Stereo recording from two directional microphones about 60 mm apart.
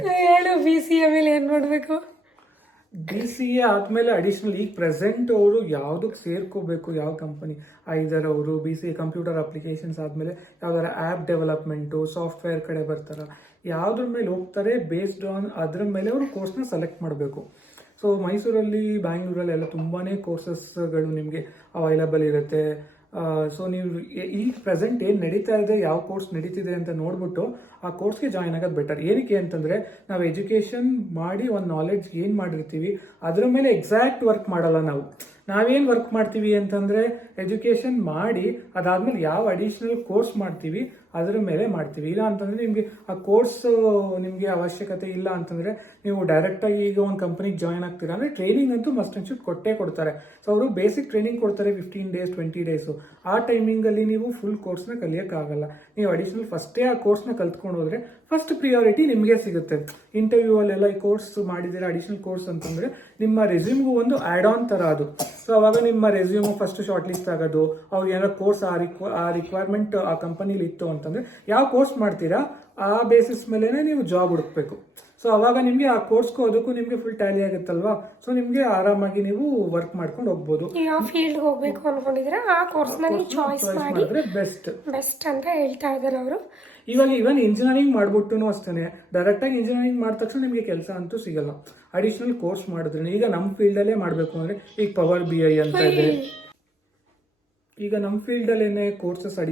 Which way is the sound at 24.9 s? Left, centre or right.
Left.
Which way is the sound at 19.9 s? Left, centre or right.
Left.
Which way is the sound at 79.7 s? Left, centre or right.
Left.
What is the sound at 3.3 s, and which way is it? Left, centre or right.
Speech, left.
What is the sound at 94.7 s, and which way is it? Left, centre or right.
Speech, left.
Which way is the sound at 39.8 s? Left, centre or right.
Left.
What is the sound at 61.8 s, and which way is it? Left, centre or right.
A man's voice, left.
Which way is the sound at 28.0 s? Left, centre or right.
Left.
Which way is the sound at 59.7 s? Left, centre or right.
Left.